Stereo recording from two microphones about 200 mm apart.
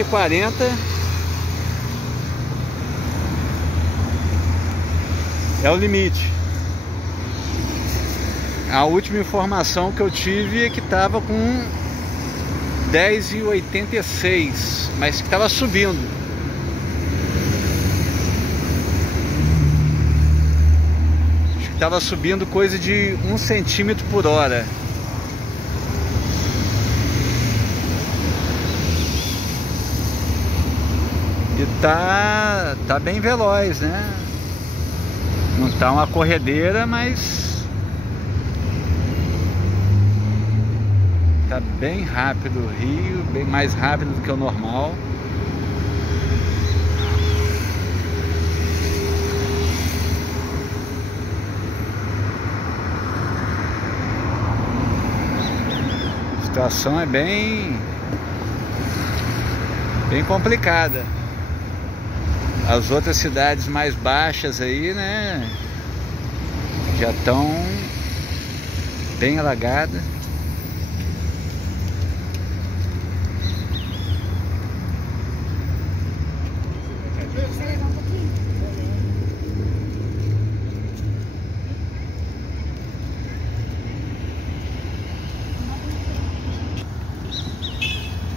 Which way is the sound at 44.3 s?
5° right (ahead or behind).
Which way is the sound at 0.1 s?
Centre (ahead or behind).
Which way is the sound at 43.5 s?
5° right (ahead or behind).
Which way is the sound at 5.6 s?
10° right (ahead or behind).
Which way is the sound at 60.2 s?
10° right (ahead or behind).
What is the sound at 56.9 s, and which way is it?
Speech, 5° right (ahead or behind).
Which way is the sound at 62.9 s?
15° right (ahead or behind).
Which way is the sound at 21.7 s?
Centre (ahead or behind).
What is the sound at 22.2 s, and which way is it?
Speech, 5° right (ahead or behind).